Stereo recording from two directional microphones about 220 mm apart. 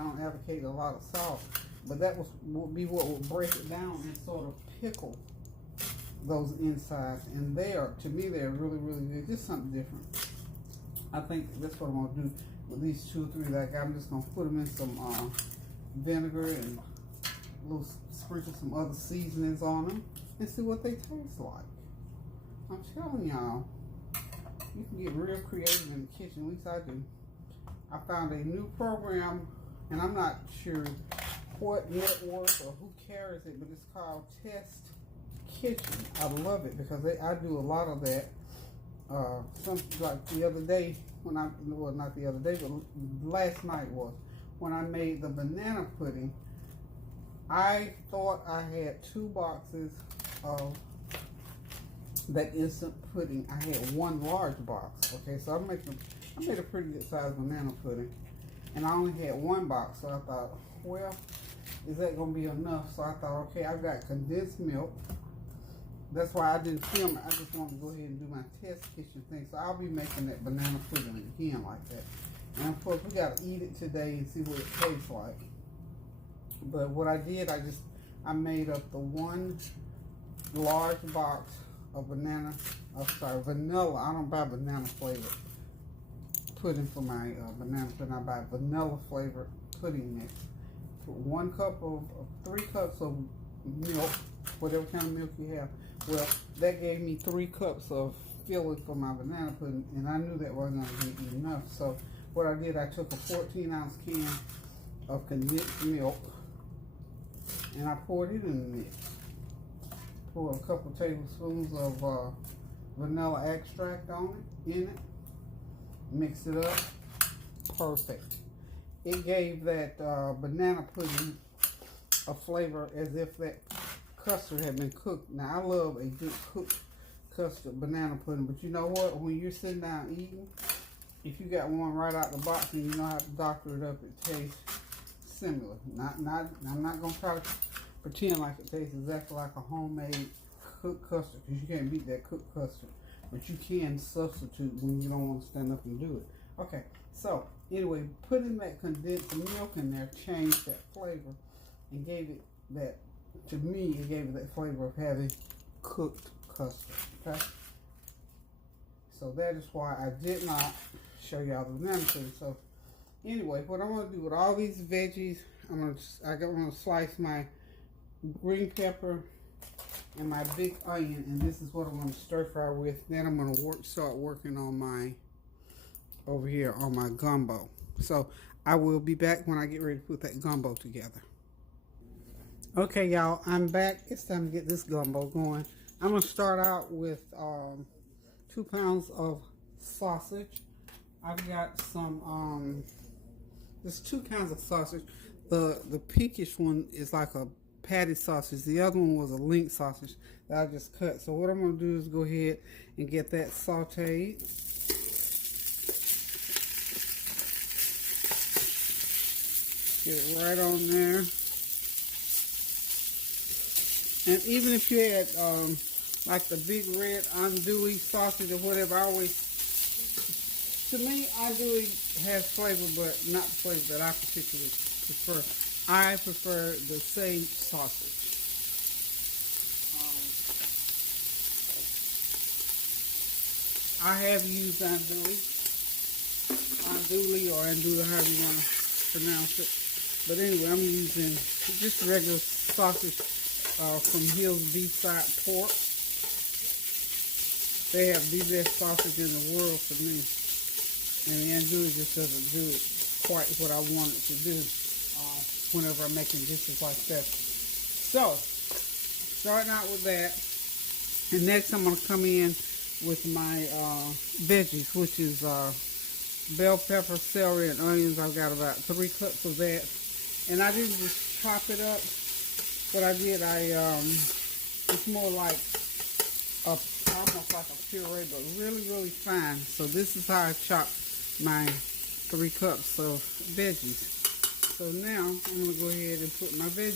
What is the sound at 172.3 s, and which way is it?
Speech, 35° left (ahead or behind).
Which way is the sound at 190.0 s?
25° right (ahead or behind).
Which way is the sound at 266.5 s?
55° left (ahead or behind).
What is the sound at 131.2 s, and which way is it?
Speech, 15° left (ahead or behind).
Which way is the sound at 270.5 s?
50° left (ahead or behind).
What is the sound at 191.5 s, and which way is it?
Speech, 30° right (ahead or behind).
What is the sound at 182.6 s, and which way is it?
Speech, 10° left (ahead or behind).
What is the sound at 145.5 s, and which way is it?
Speech, 50° left (ahead or behind).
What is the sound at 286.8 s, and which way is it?
Speech, 50° left (ahead or behind).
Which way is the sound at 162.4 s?
25° left (ahead or behind).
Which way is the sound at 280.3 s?
50° left (ahead or behind).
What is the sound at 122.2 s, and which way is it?
Speech, 25° left (ahead or behind).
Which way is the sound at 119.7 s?
20° left (ahead or behind).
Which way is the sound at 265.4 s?
55° left (ahead or behind).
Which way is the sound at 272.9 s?
45° left (ahead or behind).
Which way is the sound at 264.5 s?
55° left (ahead or behind).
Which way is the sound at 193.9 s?
35° left (ahead or behind).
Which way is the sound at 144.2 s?
15° left (ahead or behind).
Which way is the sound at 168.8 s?
45° left (ahead or behind).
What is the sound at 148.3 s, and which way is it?
Speech, 25° left (ahead or behind).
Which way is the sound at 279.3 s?
55° left (ahead or behind).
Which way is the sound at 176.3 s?
55° left (ahead or behind).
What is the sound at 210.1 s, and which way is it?
Speech, 50° left (ahead or behind).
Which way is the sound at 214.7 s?
40° left (ahead or behind).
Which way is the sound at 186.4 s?
20° right (ahead or behind).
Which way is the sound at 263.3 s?
45° left (ahead or behind).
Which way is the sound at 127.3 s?
25° left (ahead or behind).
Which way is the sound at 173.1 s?
55° left (ahead or behind).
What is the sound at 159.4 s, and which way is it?
Speech, 20° left (ahead or behind).